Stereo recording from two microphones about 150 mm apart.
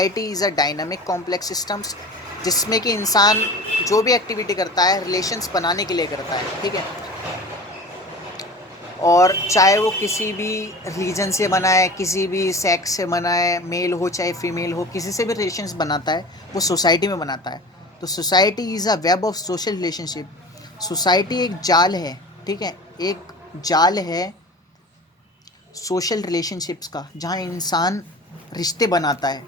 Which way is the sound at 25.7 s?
20° left (ahead or behind).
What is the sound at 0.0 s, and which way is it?
Speech, 25° left (ahead or behind).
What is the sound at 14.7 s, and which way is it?
Speech, 20° left (ahead or behind).